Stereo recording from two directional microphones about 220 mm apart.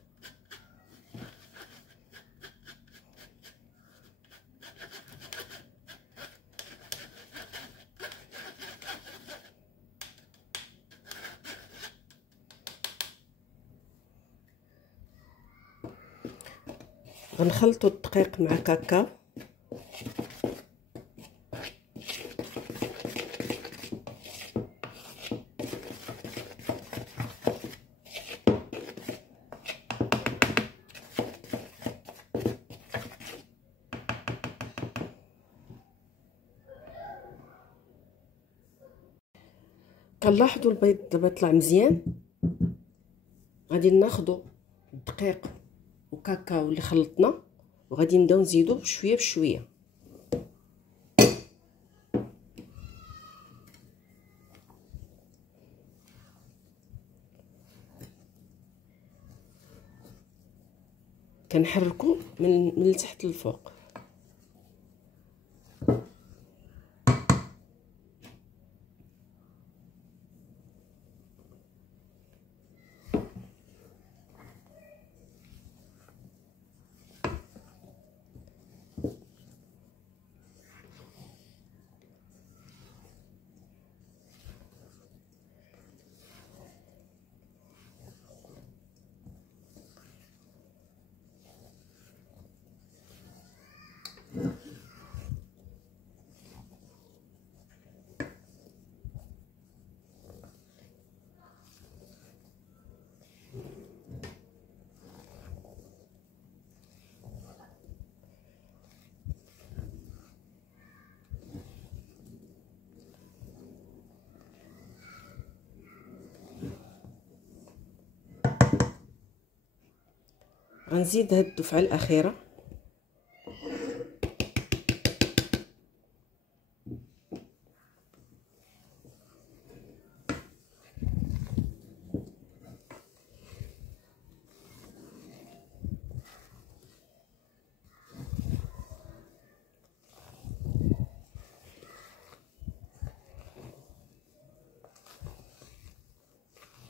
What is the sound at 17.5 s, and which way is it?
Speech, 30° left (ahead or behind).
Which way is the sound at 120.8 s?
30° left (ahead or behind).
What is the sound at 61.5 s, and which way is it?
Speech, 30° left (ahead or behind).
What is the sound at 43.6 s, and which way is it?
A woman's voice, 35° left (ahead or behind).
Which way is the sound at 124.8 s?
5° left (ahead or behind).